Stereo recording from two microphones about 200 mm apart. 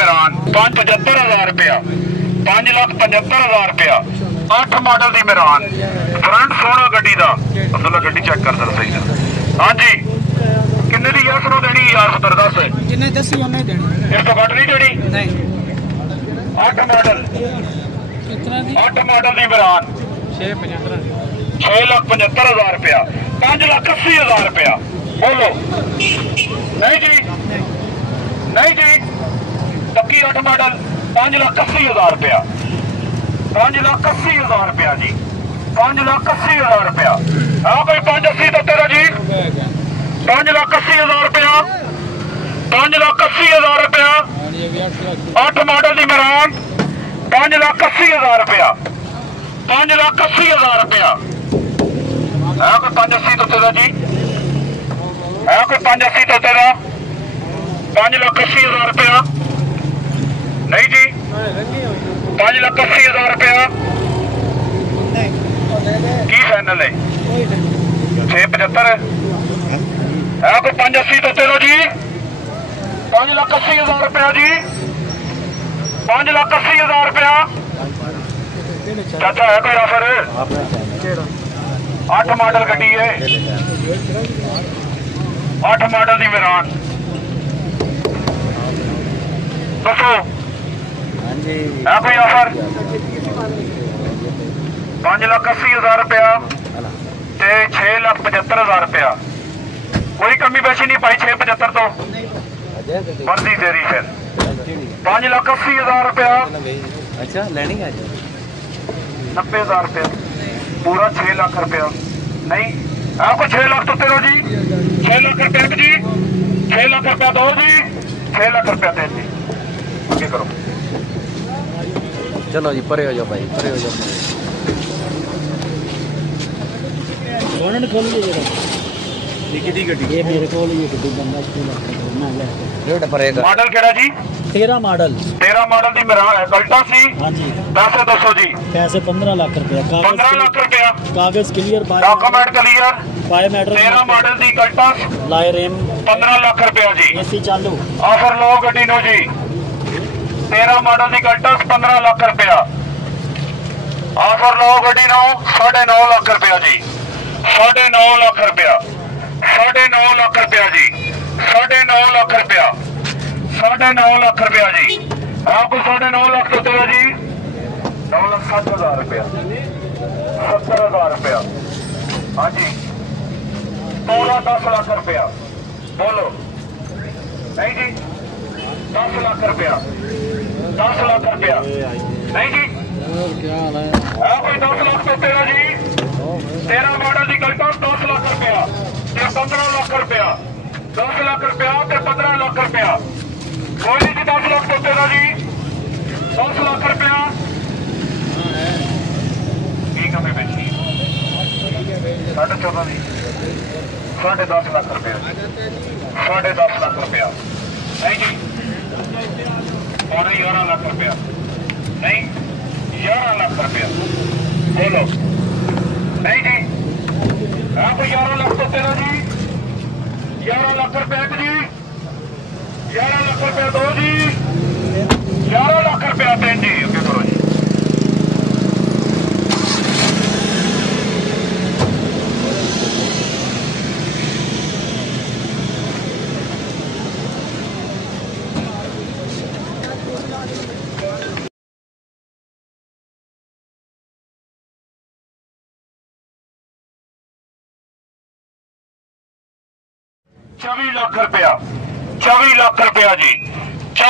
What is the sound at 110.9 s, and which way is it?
A man's voice, 5° right (ahead or behind).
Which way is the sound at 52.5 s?
25° left (ahead or behind).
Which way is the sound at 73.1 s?
20° right (ahead or behind).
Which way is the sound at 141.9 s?
15° right (ahead or behind).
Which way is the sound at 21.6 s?
35° left (ahead or behind).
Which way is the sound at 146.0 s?
35° right (ahead or behind).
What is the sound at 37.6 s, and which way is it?
A man's voice, 10° left (ahead or behind).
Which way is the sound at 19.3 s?
35° left (ahead or behind).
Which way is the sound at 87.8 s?
15° right (ahead or behind).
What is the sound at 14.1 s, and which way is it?
A man's voice, 40° left (ahead or behind).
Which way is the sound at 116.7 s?
45° left (ahead or behind).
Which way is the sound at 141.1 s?
40° left (ahead or behind).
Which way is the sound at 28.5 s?
25° left (ahead or behind).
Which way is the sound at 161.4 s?
60° left (ahead or behind).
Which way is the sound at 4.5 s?
25° right (ahead or behind).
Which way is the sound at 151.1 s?
5° right (ahead or behind).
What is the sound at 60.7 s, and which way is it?
Speech, centre (ahead or behind).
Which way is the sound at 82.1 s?
Centre (ahead or behind).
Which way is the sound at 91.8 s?
Centre (ahead or behind).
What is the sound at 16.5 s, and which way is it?
Speech, 50° left (ahead or behind).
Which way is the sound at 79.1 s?
Centre (ahead or behind).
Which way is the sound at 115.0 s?
35° left (ahead or behind).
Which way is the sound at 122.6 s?
5° right (ahead or behind).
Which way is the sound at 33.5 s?
30° left (ahead or behind).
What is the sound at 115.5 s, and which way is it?
Vehicle, 50° left (ahead or behind).